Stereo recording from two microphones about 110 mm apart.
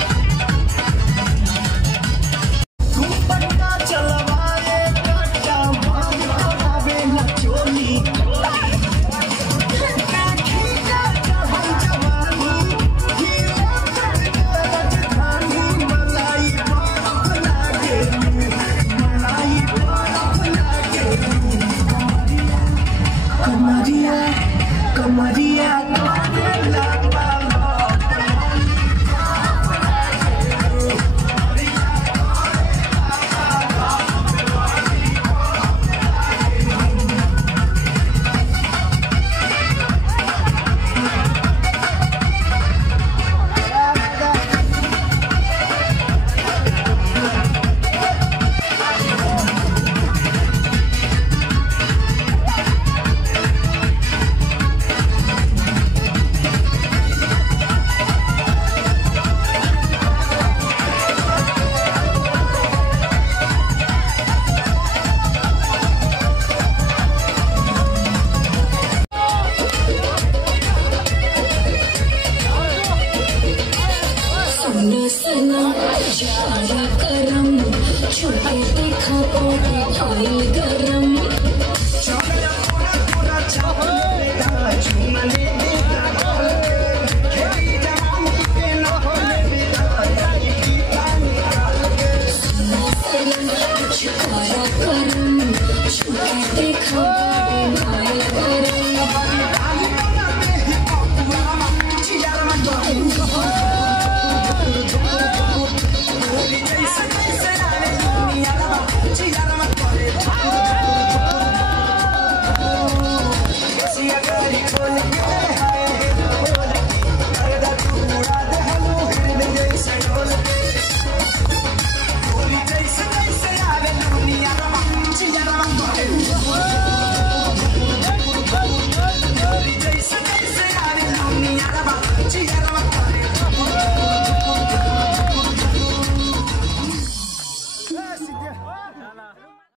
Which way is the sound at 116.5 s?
35° right (ahead or behind).